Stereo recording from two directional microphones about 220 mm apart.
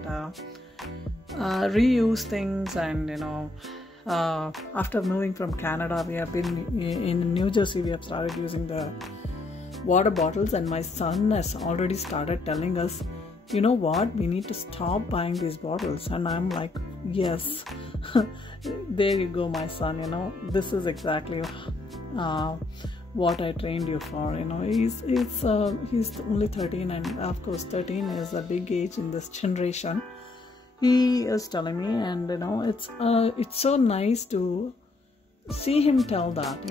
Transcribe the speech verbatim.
uh, uh, reuse things. And you know, uh, after moving from Canada, we have been in New Jersey, we have started using the water bottles, and my son has already started telling us, you know what, we need to stop buying these bottles. And I'm like, yes. There you go, my son, you know, this is exactly uh, what I trained you for. You know, he's it's uh, he's only thirteen, and of course thirteen is a big age in this generation. He is telling me, and you know, it's uh, it's so nice to see him tell that.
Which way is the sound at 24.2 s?
30° left (ahead or behind).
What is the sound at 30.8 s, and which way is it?
Speech, 20° left (ahead or behind).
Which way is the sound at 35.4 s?
25° left (ahead or behind).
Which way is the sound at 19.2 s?
25° left (ahead or behind).